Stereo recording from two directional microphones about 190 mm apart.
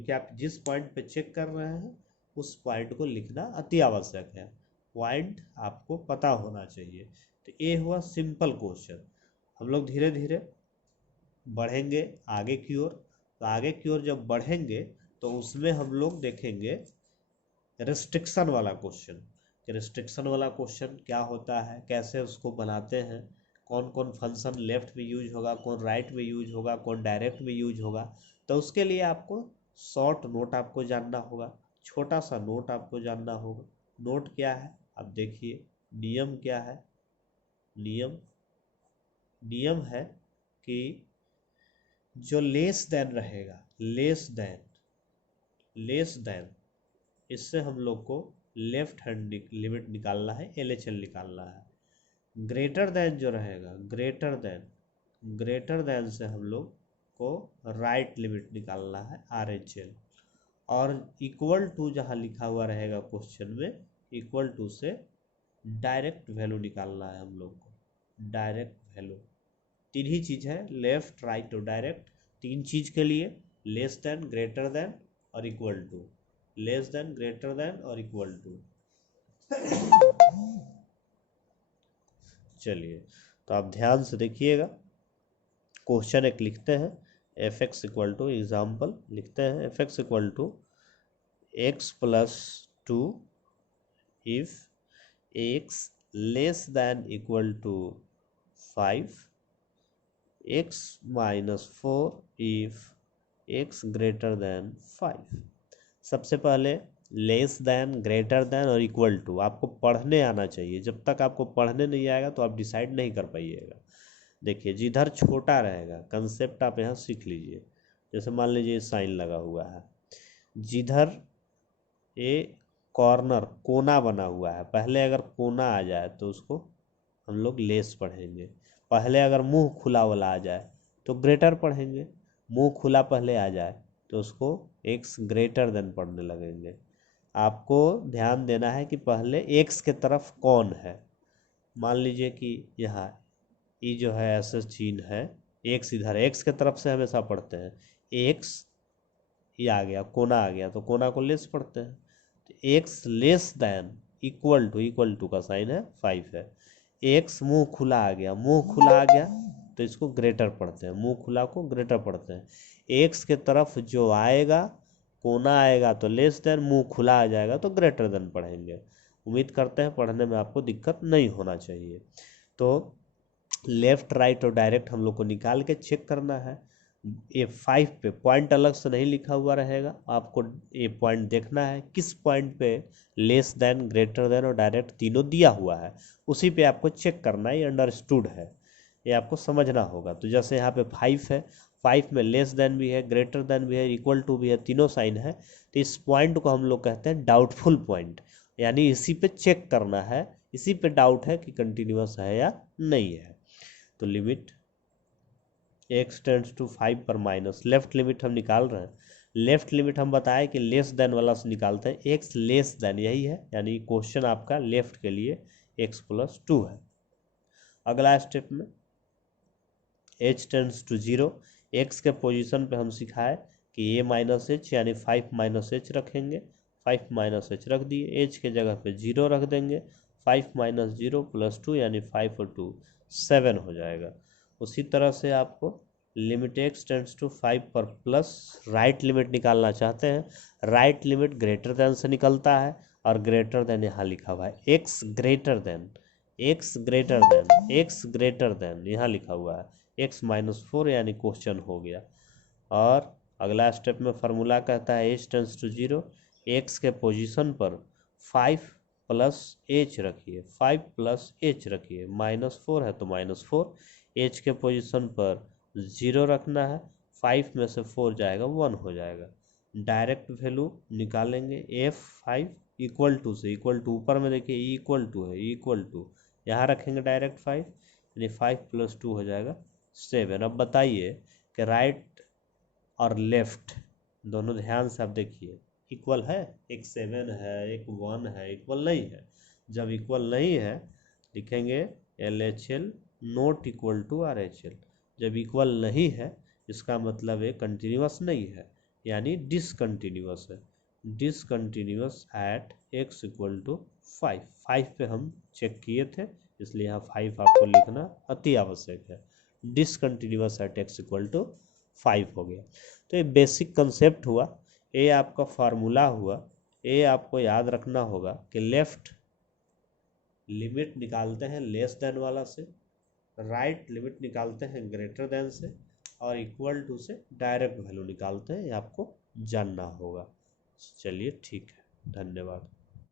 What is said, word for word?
कि आप जिस पॉइंट पे चेक कर रहे हैं उस पॉइंट को लिखना अति आवश्यक है। पॉइंट आपको पता होना चाहिए। तो ये हुआ सिंपल क्वेश्चन। हम लोग धीरे धीरे बढ़ेंगे आगे की ओर। तो आगे की ओर जब बढ़ेंगे तो उसमें हम लोग देखेंगे रिस्ट्रिक्शन वाला क्वेश्चन कि रिस्ट्रिक्शन वाला क्वेश्चन क्या होता है, कैसे उसको बनाते हैं, कौन कौन फंक्शन लेफ्ट में यूज होगा, कौन राइट में यूज होगा, कौन डायरेक्ट में यूज होगा। तो उसके लिए आपको शॉर्ट नोट आपको जानना होगा, छोटा सा नोट आपको जानना होगा। नोट क्या है आप देखिए, नियम क्या है, नियम नियम है कि जो लेस देन रहेगा, लेस देन लेस देन इससे हम लोग को लेफ्ट हैंड लिमिट निकालना है, एल एच एल निकालना है। ग्रेटर देन जो रहेगा, ग्रेटर देन ग्रेटर देन से हम लोग को राइट लिमिट निकालना है, आर एच एल। और इक्वल टू जहाँ लिखा हुआ रहेगा क्वेश्चन में, इक्वल टू से डायरेक्ट वैल्यू निकालना है हम लोग को, डायरेक्ट वैल्यू। तीन ही चीज़ है, लेफ्ट राइट और डायरेक्ट। तीन चीज़ के लिए लेस देन, ग्रेटर देन और equal to, less than, greater than और इक्वल टू। चलिए तो आप ध्यान से देखिएगा, क्वेश्चन एक लिखते हैं, F x equal to, example लिखते हैं, F x equal to x plus two if x less than equal to five, x minus four if x greater than five. सबसे पहले लेस देन, ग्रेटर देन और equal to आपको पढ़ने आना चाहिए। जब तक आपको पढ़ने नहीं आएगा तो आप डिसाइड नहीं कर पाइएगा। देखिए जिधर छोटा रहेगा कंसेप्ट आप यहाँ सीख लीजिए। जैसे मान लीजिए साइन लगा हुआ है, जिधर ए कॉर्नर कोना बना हुआ है, पहले अगर कोना आ जाए तो उसको हम लोग लेस पढ़ेंगे। पहले अगर मुंह खुला वाला आ जाए तो ग्रेटर पढ़ेंगे। मुंह खुला पहले आ जाए तो उसको एक्स ग्रेटर देन पढ़ने लगेंगे। आपको ध्यान देना है कि पहले एक्स के तरफ कौन है। मान लीजिए कि यहाँ ये जो है ऐसा चिन्ह है, एक्स इधर, एक्स के तरफ से हमेशा पढ़ते हैं। एक्स ये आ गया, कोना आ गया तो कोना को लेस पढ़ते हैं। तो x less than equal to, equal to का साइन है, फाइव है। एक्स मुंह खुला आ गया, मुंह खुला आ गया तो इसको ग्रेटर पढ़ते हैं, मुंह खुला को ग्रेटर पढ़ते हैं। एक्स के तरफ जो आएगा, कोना आएगा तो लेस देन, मुंह खुला आ जाएगा तो ग्रेटर देन पढ़ेंगे। उम्मीद करते हैं पढ़ने में आपको दिक्कत नहीं होना चाहिए। तो लेफ्ट राइट और डायरेक्ट हम लोग को निकाल के चेक करना है। ए फाइव पे पॉइंट अलग से नहीं लिखा हुआ रहेगा, आपको ये पॉइंट देखना है किस पॉइंट पे लेस देन, ग्रेटर देन और डायरेक्ट तीनों दिया हुआ है, उसी पे आपको चेक करना है। ये अंडरस्टूड है, ये आपको समझना होगा। तो जैसे यहाँ पे फाइव है, फाइव में लेस देन भी है, ग्रेटर देन भी है, इक्वल टू भी है, तीनों साइन है, तो इस पॉइंट को हम लोग कहते हैं डाउटफुल पॉइंट, यानी इसी पे चेक करना है, इसी पे डाउट है कि कंटिन्यूअस है या नहीं है। तो limit x tends to five पर माइनस, लेफ्ट लिमिट हम निकाल रहे हैं। लेफ्ट लिमिट हम बताएं कि लेस देन वाला से निकालते हैं, एक्स लेस देन यही है, यानी क्वेश्चन आपका लेफ्ट के लिए एक्स प्लस टू है। अगला स्टेप में H tends to zero, x के पोजीशन पे हम सिखाए कि ए माइनस एच यानी फाइव माइनस एच रखेंगे, फाइव माइनस एच रख दिए, एच के जगह पे जीरो रख देंगे, five minus zero plus two यानी फाइव और टू सेवन हो जाएगा। उसी तरह से आपको limit x tends to five पर प्लस राइट लिमिट निकालना चाहते हैं, राइट लिमिट ग्रेटर देन से निकलता है और ग्रेटर देन यहाँ लिखा हुआ है x greater than, x greater than, x greater than यहाँ लिखा हुआ है एक्स माइनस फोर यानी क्वेश्चन हो गया। और अगला स्टेप में फार्मूला कहता है H tends to zero, x के पोजीशन पर फाइव प्लस एच रखिए, फाइव प्लस एच रखिए, माइनस फोर है तो माइनस फोर, एच के पोजीशन पर जीरो रखना है, फाइव में से फोर जाएगा वन हो जाएगा। डायरेक्ट वैल्यू निकालेंगे, एफ फाइव इक्वल टू से, इक्वल टू ऊपर में देखिए इक्वल टू है, इक्वल टू यहाँ रखेंगे डायरेक्ट फाइव, यानी फाइव प्लस टू हो जाएगा सेवन। अब बताइए कि राइट और लेफ्ट दोनों ध्यान से आप देखिए इक्वल है, एक सेवन है एक वन है, इक्वल नहीं है। जब इक्वल नहीं है लिखेंगे L H L not equal to R H L. जब इक्वल नहीं है इसका मतलब है कंटिन्यूअस नहीं है, यानी डिसकंटिन्यूअस है, discontinuous eight x equal to five. Five पे हम चेक किए थे इसलिए यहाँ फाइव आपको लिखना अति आवश्यक है। Discontinuous eight x equal to five हो गया। तो ये बेसिक कंसेप्ट हुआ, ये आपका फार्मूला हुआ। ये आपको याद रखना होगा कि लेफ्ट लिमिट निकालते हैं लेस देन वाला से, राइट लिमिट निकालते हैं ग्रेटर देन से, और इक्वल टू से डायरेक्ट वैल्यू निकालते हैं। ये आपको जानना होगा। चलिए ठीक है, धन्यवाद।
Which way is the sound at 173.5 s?
50° left (ahead or behind).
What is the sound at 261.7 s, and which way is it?
Speech, 55° left (ahead or behind).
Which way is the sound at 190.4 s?
50° left (ahead or behind).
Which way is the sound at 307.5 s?
45° left (ahead or behind).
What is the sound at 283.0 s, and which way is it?
Speech, 60° left (ahead or behind).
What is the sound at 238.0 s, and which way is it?
Speech, 45° left (ahead or behind).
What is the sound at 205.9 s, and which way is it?
Speech, 45° left (ahead or behind).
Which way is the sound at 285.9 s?
50° left (ahead or behind).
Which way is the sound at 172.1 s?
50° left (ahead or behind).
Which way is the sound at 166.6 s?
45° left (ahead or behind).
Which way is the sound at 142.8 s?
45° left (ahead or behind).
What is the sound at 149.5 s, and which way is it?
Speech, 50° left (ahead or behind).